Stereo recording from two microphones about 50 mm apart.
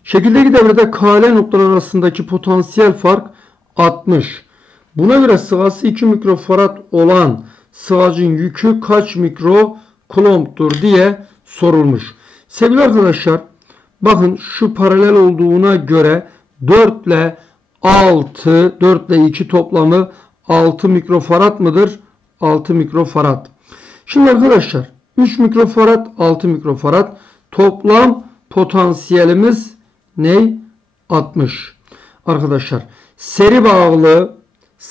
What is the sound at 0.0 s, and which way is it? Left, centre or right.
Speech, right.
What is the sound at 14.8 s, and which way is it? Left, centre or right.
A man's voice, right.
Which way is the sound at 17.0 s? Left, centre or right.
Right.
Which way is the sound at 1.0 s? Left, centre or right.
Right.